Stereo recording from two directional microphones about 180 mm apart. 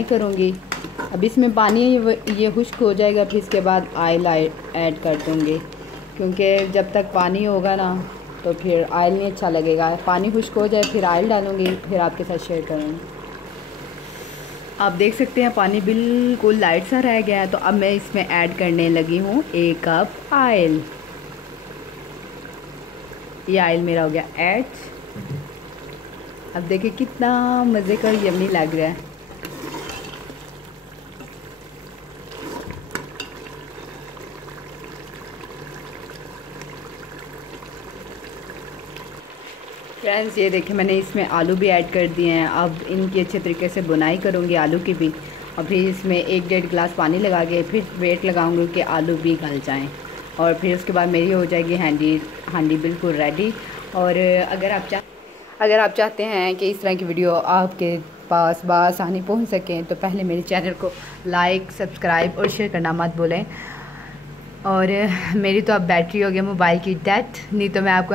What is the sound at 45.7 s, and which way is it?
Speech, 30° left (ahead or behind).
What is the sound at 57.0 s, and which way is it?
Speech, 10° right (ahead or behind).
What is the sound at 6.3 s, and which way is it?
A woman's voice, 40° left (ahead or behind).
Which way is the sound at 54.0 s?
30° left (ahead or behind).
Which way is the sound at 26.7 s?
40° left (ahead or behind).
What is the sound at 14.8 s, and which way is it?
Speech, 40° left (ahead or behind).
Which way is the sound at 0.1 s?
35° left (ahead or behind).